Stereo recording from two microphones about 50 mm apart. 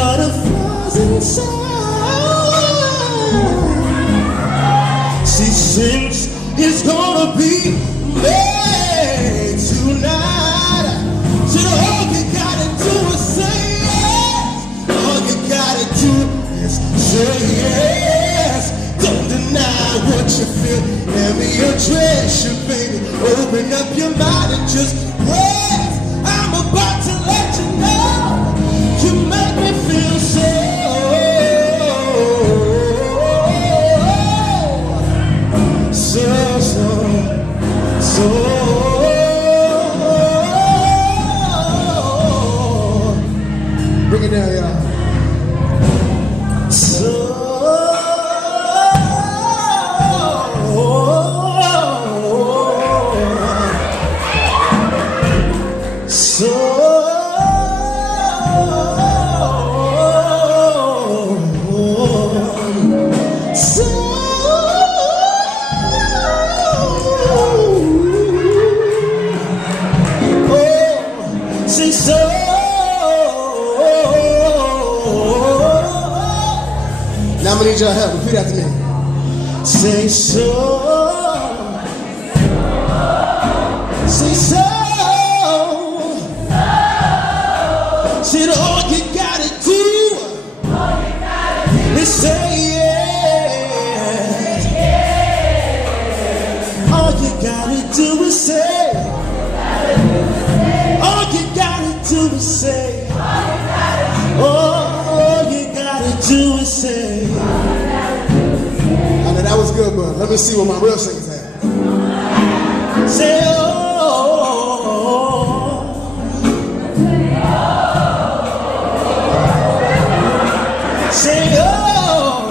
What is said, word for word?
She sings, it's gonna be made tonight. So all you gotta do is say yes. All you gotta do is say yes. Don't deny what you feel. Hand me your treasure, baby. Open up your mind and just breathe. I'm about to let you know you make me feel so. So, so, so bring it down, y'all. So So So Say so, now I'm gonna need y'all help. Repeat after me. Say so, say so. Said all you gotta do is say yes. All you gotta do is say. Do is say, all you gotta do is say. I know that was good, but let me see what my real singers have. Say, oh, say, oh.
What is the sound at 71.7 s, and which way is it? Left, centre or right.
Music, centre.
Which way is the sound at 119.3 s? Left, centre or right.
Centre.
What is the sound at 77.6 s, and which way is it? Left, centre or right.
Music, centre.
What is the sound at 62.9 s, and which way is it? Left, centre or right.
Music, centre.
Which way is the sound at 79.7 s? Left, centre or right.
Left.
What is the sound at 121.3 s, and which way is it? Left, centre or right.
Music, left.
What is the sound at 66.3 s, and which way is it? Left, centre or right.
Music, centre.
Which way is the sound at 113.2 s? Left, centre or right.
Left.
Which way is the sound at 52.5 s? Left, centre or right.
Centre.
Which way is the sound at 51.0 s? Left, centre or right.
Left.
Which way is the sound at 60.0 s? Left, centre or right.
Centre.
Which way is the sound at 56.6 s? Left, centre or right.
Left.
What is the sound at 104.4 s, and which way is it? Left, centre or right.
Music, left.